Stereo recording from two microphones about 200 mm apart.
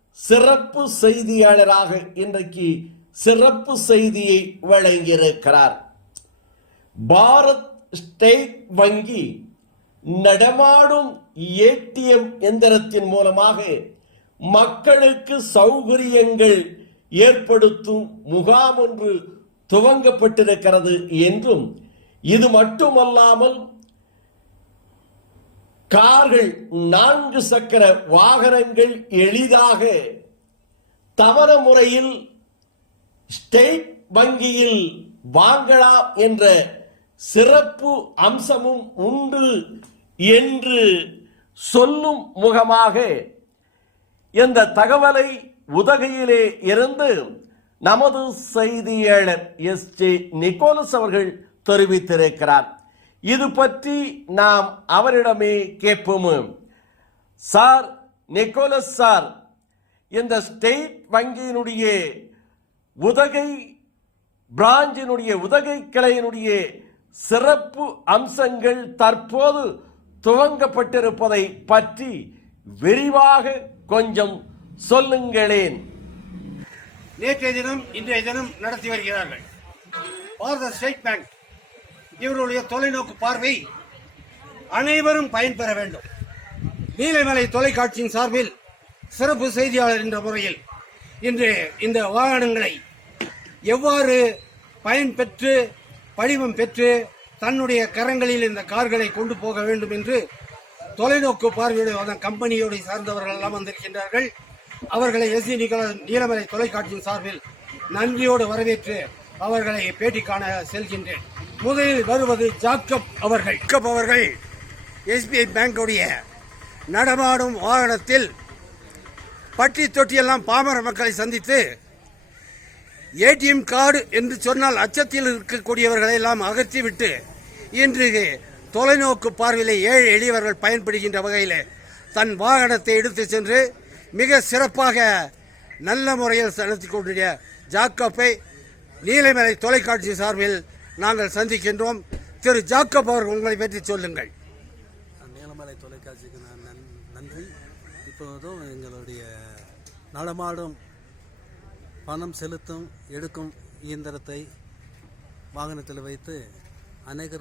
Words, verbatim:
சிறப்பு செய்தியாளராக இன்றைக்கு சிறப்பு செய்தியை வழங்கியிருக்கிறார். பாரத் ஸ்டேட் வங்கி நடமாடும் ஏடிஎம் எந்திரத்தின் மூலமாக மக்களுக்கு சௌகரியங்கள் ஏற்படுத்தும் முகாம் ஒன்று துவங்கப்பட்டிருக்கிறது என்றும், இது மட்டுமல்லாமல் கார்கள், நான்கு சக்கர வாகனங்கள் எளிதாக தவற முறையில் ஸ்டேட் வங்கியில் வாங்கலாம் என்ற சிறப்பு அம்சமும் உண்டு என்று சொல்லும் முகமாக இந்த தகவலை உதகையிலே இருந்து நமது செய்தியாளர் எஸ் ஜே நிக்கோலஸ் அவர்கள் தெரிவித்திருக்கிறார். இது பற்றி நாம் அவரிடமே கேட்போம். சார் நிக்கோலஸ் சார், இந்த ஸ்டேட் வங்கியினுடைய உதகை பிராஞ்சினுடைய உதகை கிளையினுடைய சிறப்பு அம்சங்கள் தற்போது துவங்கப்பட்டிருப்பதை பற்றி விரிவாக கொஞ்சம் சொல்லுங்களேன். நேற்றைய தினம் இன்றைய தினம் நடத்தி வருகிறார்கள். பாரத ஸ்டேட் பேங்க் இவருடைய தொலைநோக்கு பார்வை அனைவரும் பயன்பெற வேண்டும். நீலமலை தொலைக்காட்சியின் சார்பில் சிறப்பு செய்தியாளர் என்ற முறையில் இன்று இந்த வாகனங்களை எவ்வாறு பயன்பெற்று படிவம் பெற்று தன்னுடைய கரங்களில் இந்த கார்களை கொண்டு போக வேண்டும் என்று தொலைநோக்கு பார்வையுடைய கம்பெனியோடு சார்ந்தவர்கள் எல்லாம் வந்திருக்கின்றார்கள். அவர்களை எஸ் சி நீலமலை தொலைக்காட்சியின் சார்பில் நன்றியோடு வரவேற்று அவர்களை பேட்டி காண செல்கின்றேன். முதலில் வருவது ஜாக்கப் அவர்கள். ஜாக்கப் அவர்கள் எஸ்பிஐ பேங்குடைய நடமாடும் வாகனத்தில் பட்டி தொட்டியெல்லாம் பாமர மக்களை சந்தித்து ஏடிஎம் கார்டு என்று சொன்னால் அச்சத்தில் இருக்கக்கூடியவர்களை எல்லாம் அகற்றிவிட்டு இன்று தொலைநோக்கு பார்வையிலே ஏழை எளியவர்கள் பயன்படுகின்ற வகையில் தன் வாகனத்தை எடுத்து சென்று மிக சிறப்பாக நல்ல முறையில் நடத்தி கொண்டிருக்கிற ஜாக்கப்பை நீலமலை தொலைக்காட்சி சார்பில் நாங்கள் சந்திக்கின்றோம். திரு ஜாக்கப் அவர்கள் உங்களை பற்றி சொல்லுங்கள். நீலமலை தொலைக்காட்சிக்கு நான் நன்றி. இப்போதும் எங்களுடைய நடமாடும் பணம் செலுத்தும் எடுக்கும் இயந்திரத்தை வாகனத்தில் வைத்து அநேகர்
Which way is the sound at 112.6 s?
Centre (ahead or behind).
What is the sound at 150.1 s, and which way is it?
A man's voice, 15° right (ahead or behind).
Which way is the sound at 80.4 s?
Centre (ahead or behind).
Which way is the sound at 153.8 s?
30° right (ahead or behind).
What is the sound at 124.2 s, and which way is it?
Speech, centre (ahead or behind).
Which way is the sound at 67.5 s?
10° left (ahead or behind).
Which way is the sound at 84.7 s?
Centre (ahead or behind).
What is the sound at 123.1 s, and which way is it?
Speech, 15° right (ahead or behind).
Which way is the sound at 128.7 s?
Centre (ahead or behind).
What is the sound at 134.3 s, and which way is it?
Speech, centre (ahead or behind).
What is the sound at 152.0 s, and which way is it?
A man's voice, 25° right (ahead or behind).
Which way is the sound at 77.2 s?
Centre (ahead or behind).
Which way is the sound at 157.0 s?
25° right (ahead or behind).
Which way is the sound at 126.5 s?
15° right (ahead or behind).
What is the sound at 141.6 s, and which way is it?
A man's voice, centre (ahead or behind).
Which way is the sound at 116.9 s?
Centre (ahead or behind).